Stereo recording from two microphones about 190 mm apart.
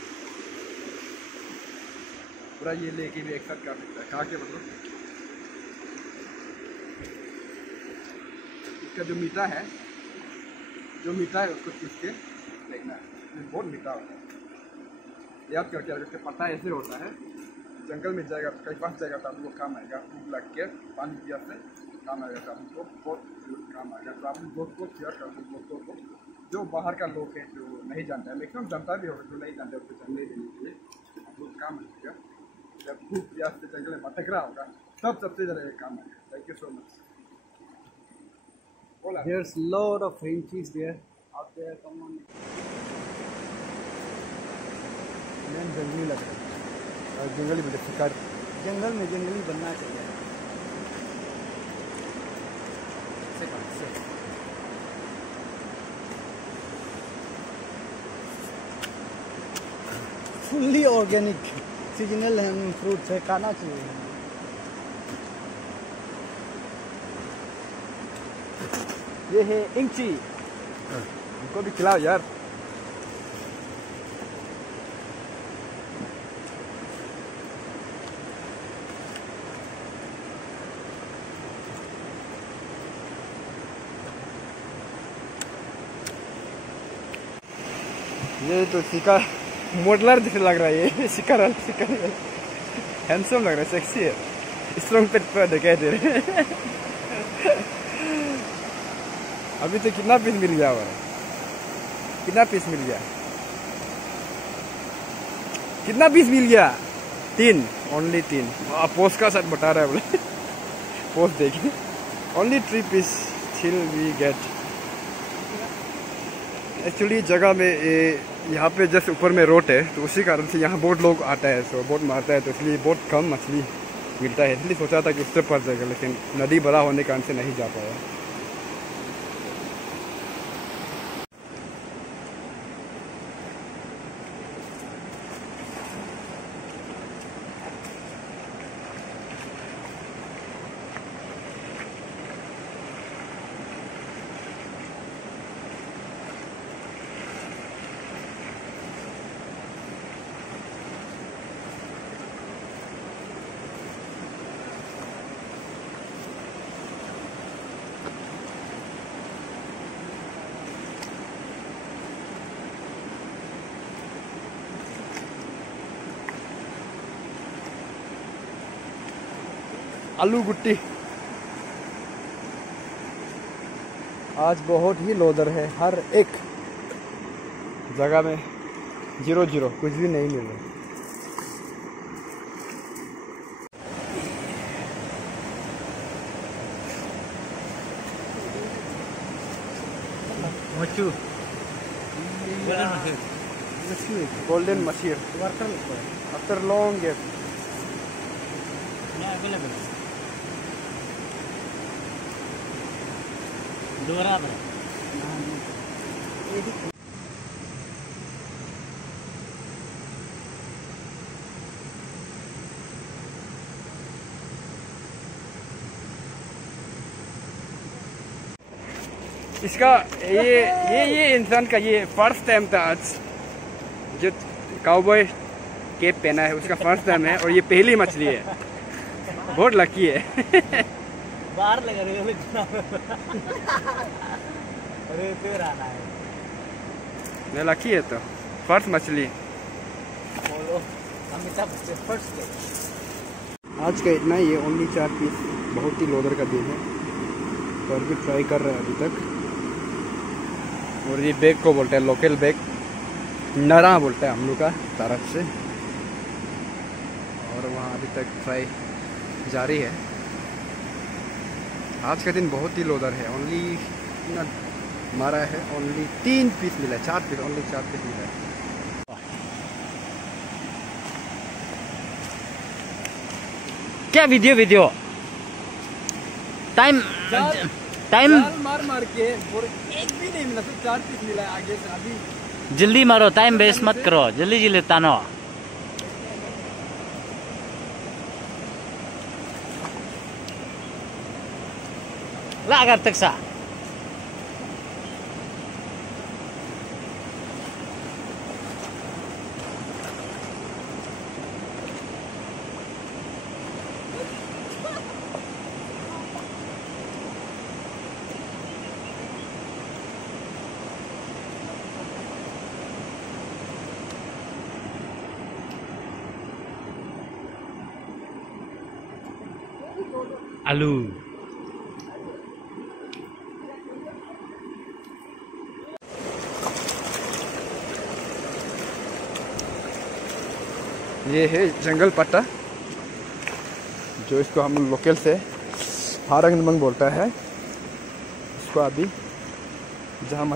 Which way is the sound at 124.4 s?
5° left (ahead or behind).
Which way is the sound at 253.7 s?
5° right (ahead or behind).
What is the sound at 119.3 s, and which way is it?
Speech, 5° right (ahead or behind).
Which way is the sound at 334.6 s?
5° left (ahead or behind).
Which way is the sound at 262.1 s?
Centre (ahead or behind).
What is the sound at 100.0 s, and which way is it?
Speech, 10° left (ahead or behind).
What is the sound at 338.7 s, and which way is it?
Speech, 5° left (ahead or behind).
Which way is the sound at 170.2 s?
5° left (ahead or behind).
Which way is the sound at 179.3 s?
5° right (ahead or behind).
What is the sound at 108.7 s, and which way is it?
Speech, 5° left (ahead or behind).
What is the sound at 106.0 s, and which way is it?
Speech, 10° left (ahead or behind).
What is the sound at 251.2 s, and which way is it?
Speech, centre (ahead or behind).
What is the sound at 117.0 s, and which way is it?
Speech, 5° left (ahead or behind).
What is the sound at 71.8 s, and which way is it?
Speech, 10° right (ahead or behind).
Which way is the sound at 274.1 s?
5° left (ahead or behind).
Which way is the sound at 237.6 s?
5° left (ahead or behind).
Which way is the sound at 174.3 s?
20° left (ahead or behind).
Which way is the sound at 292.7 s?
5° right (ahead or behind).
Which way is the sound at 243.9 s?
Centre (ahead or behind).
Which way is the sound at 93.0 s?
5° left (ahead or behind).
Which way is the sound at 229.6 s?
5° left (ahead or behind).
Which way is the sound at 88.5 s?
5° left (ahead or behind).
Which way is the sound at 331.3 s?
5° left (ahead or behind).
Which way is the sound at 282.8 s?
10° right (ahead or behind).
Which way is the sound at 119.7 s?
10° left (ahead or behind).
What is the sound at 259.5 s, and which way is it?
Speech, centre (ahead or behind).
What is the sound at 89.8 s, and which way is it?
Speech, 15° left (ahead or behind).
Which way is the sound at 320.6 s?
Centre (ahead or behind).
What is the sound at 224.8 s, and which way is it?
Speech, 5° left (ahead or behind).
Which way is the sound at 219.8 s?
10° left (ahead or behind).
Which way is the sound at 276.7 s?
Centre (ahead or behind).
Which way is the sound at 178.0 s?
5° right (ahead or behind).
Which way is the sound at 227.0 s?
5° left (ahead or behind).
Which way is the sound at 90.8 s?
10° left (ahead or behind).